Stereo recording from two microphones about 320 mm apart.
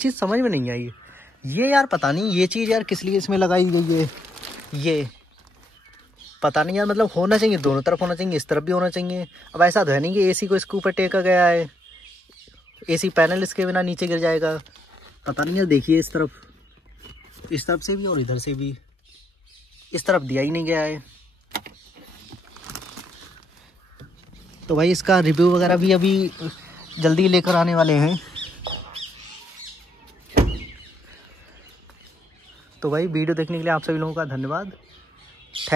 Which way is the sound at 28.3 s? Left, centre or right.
Centre.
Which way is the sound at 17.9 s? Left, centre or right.
Centre.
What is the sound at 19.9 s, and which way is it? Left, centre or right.
Speech, centre.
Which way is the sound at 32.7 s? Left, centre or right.
Centre.